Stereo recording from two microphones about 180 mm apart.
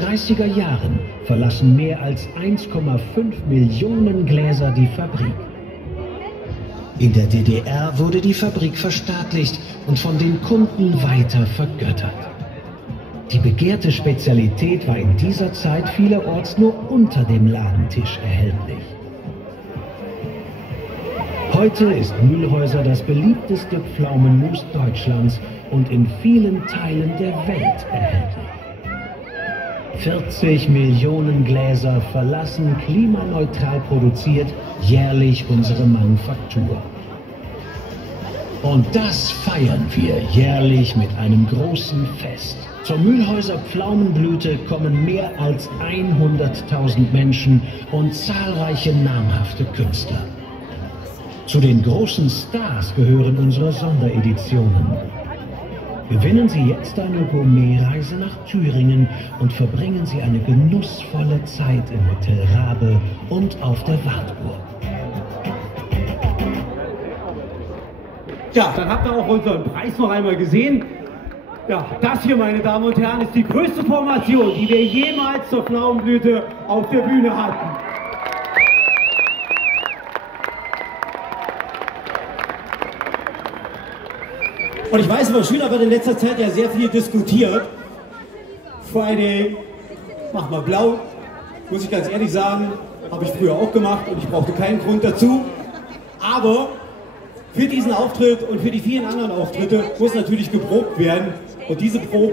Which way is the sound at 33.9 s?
45° right (ahead or behind).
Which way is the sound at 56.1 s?
45° right (ahead or behind).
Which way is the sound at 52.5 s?
45° right (ahead or behind).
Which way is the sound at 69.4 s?
40° right (ahead or behind).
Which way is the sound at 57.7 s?
45° right (ahead or behind).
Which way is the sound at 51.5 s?
40° right (ahead or behind).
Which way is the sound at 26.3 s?
40° right (ahead or behind).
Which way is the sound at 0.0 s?
40° right (ahead or behind).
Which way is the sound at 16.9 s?
45° right (ahead or behind).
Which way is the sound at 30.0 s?
45° right (ahead or behind).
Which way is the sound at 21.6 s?
45° right (ahead or behind).